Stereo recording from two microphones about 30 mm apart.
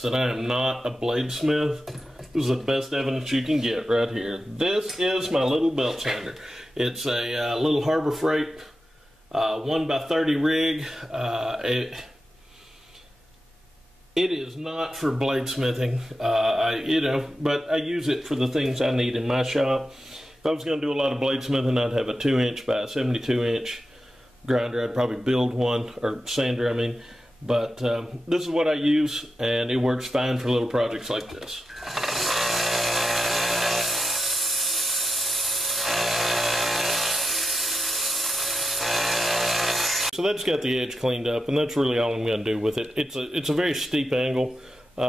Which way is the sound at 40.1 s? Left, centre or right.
Centre.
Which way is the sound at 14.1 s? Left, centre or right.
Centre.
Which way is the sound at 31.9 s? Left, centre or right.
Centre.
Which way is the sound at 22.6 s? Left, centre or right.
Centre.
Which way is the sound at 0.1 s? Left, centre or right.
Centre.